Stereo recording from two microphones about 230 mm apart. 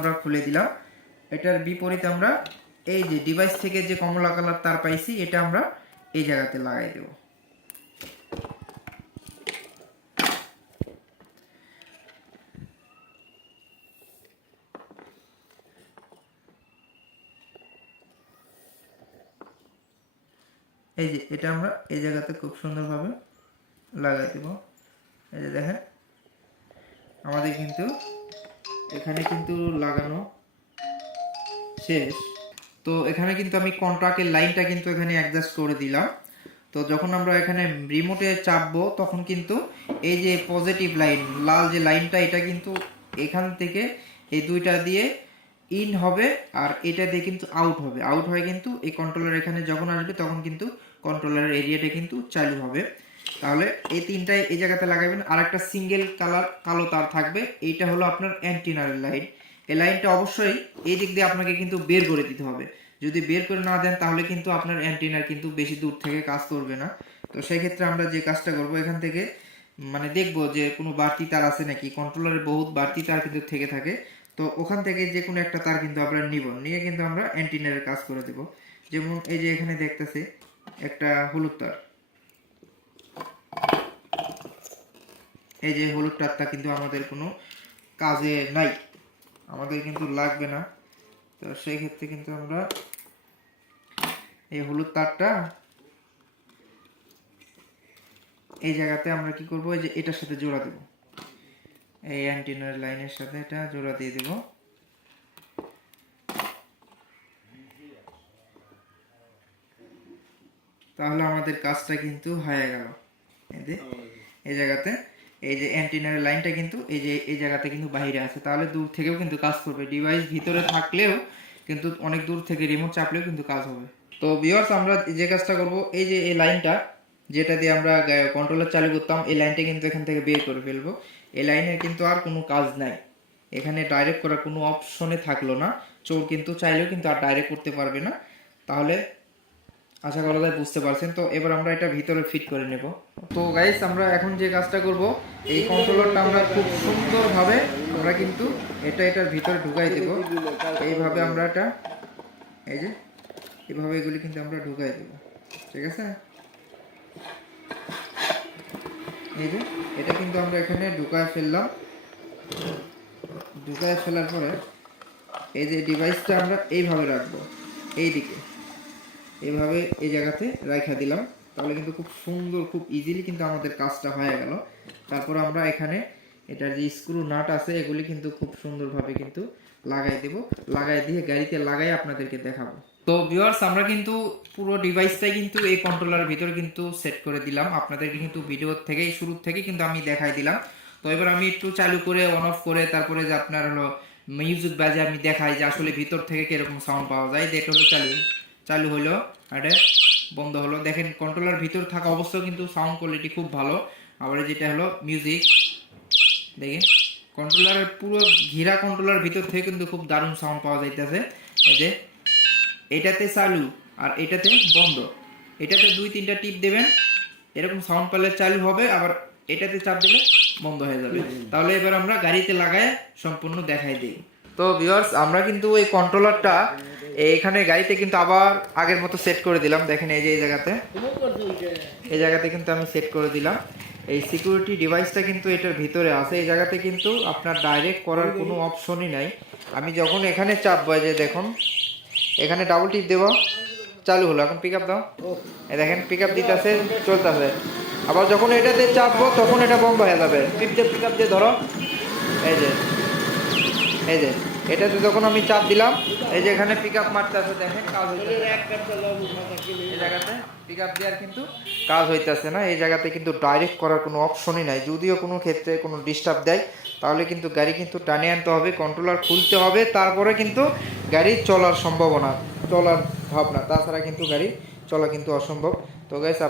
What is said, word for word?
আমরা খুলে দিলাম। এটার বিপরীতে আমরা এই যে ডিভাইস থেকে যে কমলা কালার তার পাইছি এটা আমরা এই জায়গাতে লাগাই দেব। এই যে এটা আমরা এই জায়গাতে খুব সুন্দরভাবে লাগাই দেব। এই যে দেখেন আমাদের কিন্তু এখানে কিন্তু লাগানো শেষ। তো এখানে কিন্তু আমি কন্ট্রাক্টের লাইনটা কিন্তু এখানে অ্যাডজাস্ট করে দিলাম। তো যখন আমরা এখানে রিমোটে চাপবো তখন কিন্তু এই যে পজিটিভ লাইন লাল যে লাইনটা এটা কিন্তু এখান থেকে এই দুইটা দিয়ে ইন হবে আর এটা দিয়ে কিন্তু আউট হবে। আউট হয়ে কিন্তু এই কন্ট্রোলার এখানে যখন আসবে তখন কিন্তু কন্ট্রোলারের এরিয়াটা কিন্তু চালু হবে। তাহলে এই তিনটাই এই জায়গাতে লাগাবেন। আর একটা সিঙ্গেল কালার কালো তার থাকবে, এইটা হলো আপনার অ্যান্টিনার লাইন। এই লাইনটা অবশ্যই এই দিক দিয়ে আপনাকে কিন্তু বের করে দিতে হবে। যদি বের করে না দেন তাহলে কিন্তু আপনার অ্যান্টিনার কিন্তু বেশি দূর থেকে কাজ করবে না। তো সেই ক্ষেত্রে আমরা যে কাজটা করব এখান থেকে মানে দেখব যে কোনো বাড়তি তার আছে নাকি। কন্ট্রোলারে বহুত বাড়তি তার কিন্তু থেকে থাকে, তো ওখান থেকে যে কোনো একটা তার কিন্তু আমরা নিব, নিয়ে কিন্তু আমরা অ্যান্টিনারের কাজ করে দেব। যেমন এই যে এখানে দেখতেছি একটা হলুদ তার, এই যে হলুদ তারটা কিন্তু আমাদের কোনো কাজে নাই, আমাদের কিন্তু লাগবে না। তো সেই ক্ষেত্রে কিন্তু আমরা এই হলুদ তারটা এই জায়গাতে আমরা কি করব, এই যে এটার সাথে জোড়া দেব, এই অ্যান্টিনার লাইনের সাথে এটা জোড়া দিয়ে দেব। তাহলে আমাদের কাজটা কিন্তু হয়ে গেল। এই জায়গাতে এই যে অ্যান্টিনার লাইনটা কিন্তু এই যে এই জায়গাতে কিন্তু বাইরে আছে, তাহলে দূর থেকেও কিন্তু কাজ করবে। ডিভাইস ভিতরে থাকলেও কিন্তু অনেক দূর থেকে রিমোট চাপলেও কিন্তু কাজ হবে। তো ভিউয়ার্স আমরা যে কাজটা করব, এই যে এই লাইনটা যেটা দিয়ে আমরা কন্ট্রোলার চালু করতাম এই লাইনটা কিন্তু এখান থেকে বের করে ফেলবো। এই লাইনের কিন্তু আর কোনো কাজ নাই, এখানে ডাইরেক্ট করার কোনো অপশনে থাকলো না। চোর কিন্তু চাইলেও কিন্তু আর ডাইরেক্ট করতে পারবে না। তাহলে আশা করা যায় বুঝতে পারছেন। তো এবার আমরা এটা ভিতরে ফিট করে নেব। তো গাইস আমরা এখন যে কাজটা করব, এই কন্ট্রোলারটা আমরা খুব সুন্দরভাবে আমরা কিন্তু এটা এটার ভিতরে ঢুকাই দেব। এইভাবে আমরা এটা এই যে এইভাবে এগুলি কিন্তু আমরা ঢুকাই দেব, ঠিক আছে। এই যে এটা কিন্তু আমরা এখানে ঢুকায় ফেললাম। ঢুকায় ফেলার পরে এই যে ডিভাইসটা আমরা এইভাবে রাখবো, এই দিকে এইভাবে এই জায়গাতে রাখা দিলাম। তাহলে কিন্তু খুব সুন্দর খুব ইজিলি কিন্তু আমাদের কাজটা হয়ে গেল। তারপর আমরা এখানে এটার যে স্ক্রু নাট আছে এগুলি কিন্তু খুব সুন্দরভাবে কিন্তু লাগাই দেব। লাগাই দিয়ে গাড়িতে লাগাই আপনাদেরকে দেখাবো। তো ভিউয়ার্স আমরা কিন্তু পুরো ডিভাইসটাই কিন্তু এই কন্ট্রোলারের ভিতরে কিন্তু সেট করে দিলাম। আপনাদেরকে কিন্তু ভিডিও থেকে শুরু থেকে কিন্তু আমি দেখাই দিলাম। তো এবার আমি একটু চালু করে অন অফ করে তারপরে যে আপনার হলো মিউজিক বাজে আমি দেখাই যে আসলে ভিতর থেকে কিরকম সাউন্ড পাওয়া যায়। এটা হলো চালু চালু হলো, এটা বন্ধ হলো। দেখেন কন্ট্রোলার ভিতর থাকা অবস্থায় কিন্তু সাউন্ড কোয়ালিটি খুব ভালো। আবার যেটা হলো মিউজিক, দেখেন কন্ট্রোলারের পুরো ঘিরা কন্ট্রোলার ভিতর থেকে কিন্তু খুব দারুণ সাউন্ড পাওয়া যাইতেছে। এই যে এটাতে চালু আর এটাতে বন্ধ, এটাতে দুই তিনটা টিপ দেবেন এরকম সাউন্ড পেলে চালু হবে, আবার এটাতে চাপ দিলে বন্ধ হয়ে যাবে। তাহলে এবার আমরা গাড়িতে লাগায় সম্পূর্ণ দেখাই দিই। তো ভিউয়ার্স আমরা কিন্তু এই কন্ট্রোলারটা এখানে গাড়িতে কিন্তু আবার আগের মতো সেট করে দিলাম। দেখেন এই যে এই জায়গাতে এই জায়গাতে কিন্তু আমি সেট করে দিলাম। এই সিকিউরিটি ডিভাইসটা কিন্তু এটার ভিতরে আছে। এই জায়গাতে কিন্তু আপনার ডাইরেক্ট করার কোনো অপশনই নাই। আমি যখন এখানে চাপবো, যে দেখুন এখানে ডাবল টিপ দেবো, চালু হলো। এখন পিক আপ দাও, এই দেখেন পিক আপ দিতেছে, চলতেছে। আবার যখন এটাতে চাপবো তখন এটা বন্ধ হয়ে যাবে। পিপ দিয়ে পিক আপ দিয়ে ধরো, এই যে এই যে এটাতে যখন আমি চাপ দিলাম এই যে এখানে পিক আপ মারতেছে, দেখেন কাজ হইতেছে। এই জায়গাতে পিক আপ দেওয়ার কিন্তু কাজ হইতেছে না। এই জায়গাতে কিন্তু ডাইরেক্ট করার কোনো অপশনই নাই। যদিও কোনো ক্ষেত্রে কোনো ডিস্টার্ব দেয় তাহলে কিন্তু গাড়ি কিন্তু টানে আনতে হবে, কন্ট্রোলার খুলতে হবে, তারপরে কিন্তু গাড়ি চলার সম্ভাবনা চলার ভাবনা, তাছাড়া কিন্তু গাড়ি চলা কিন্তু অসম্ভব। তো গাইস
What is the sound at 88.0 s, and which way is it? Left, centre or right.
Speech, left.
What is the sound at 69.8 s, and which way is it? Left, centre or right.
A man's voice, left.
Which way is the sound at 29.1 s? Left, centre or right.
Left.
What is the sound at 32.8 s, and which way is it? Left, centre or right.
Speech, left.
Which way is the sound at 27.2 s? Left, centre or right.
Left.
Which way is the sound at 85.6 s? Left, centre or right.
Left.